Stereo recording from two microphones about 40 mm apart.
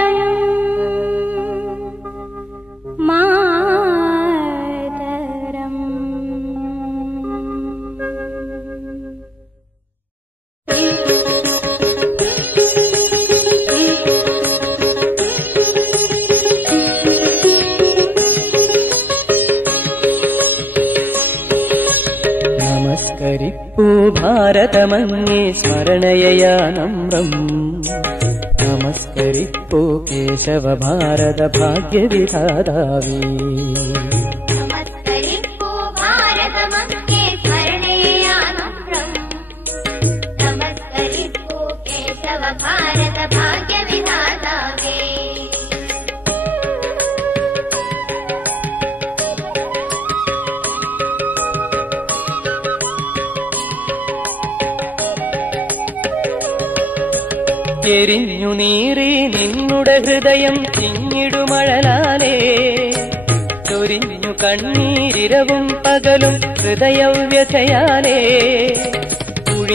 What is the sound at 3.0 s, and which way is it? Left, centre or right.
Music, right.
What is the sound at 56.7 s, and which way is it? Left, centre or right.
Music, right.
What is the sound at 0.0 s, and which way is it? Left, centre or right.
Music, right.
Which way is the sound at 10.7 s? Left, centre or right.
Right.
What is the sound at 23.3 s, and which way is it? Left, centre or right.
Music, right.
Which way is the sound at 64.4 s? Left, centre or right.
Right.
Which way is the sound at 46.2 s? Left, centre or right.
Right.